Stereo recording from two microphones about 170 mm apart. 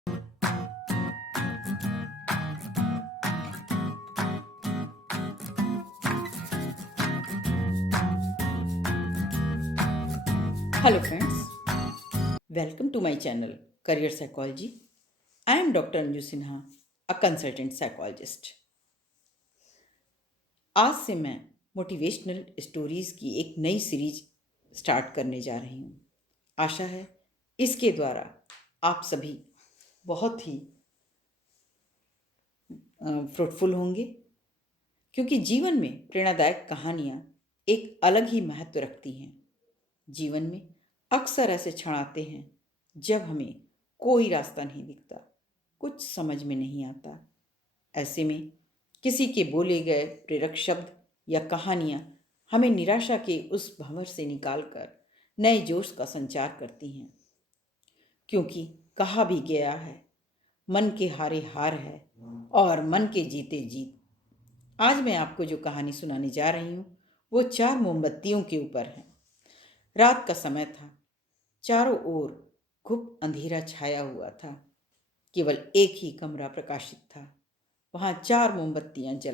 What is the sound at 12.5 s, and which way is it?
Speech, 35° left (ahead or behind).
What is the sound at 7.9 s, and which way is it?
Music, centre (ahead or behind).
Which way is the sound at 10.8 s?
30° left (ahead or behind).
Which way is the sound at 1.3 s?
Centre (ahead or behind).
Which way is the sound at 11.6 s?
Centre (ahead or behind).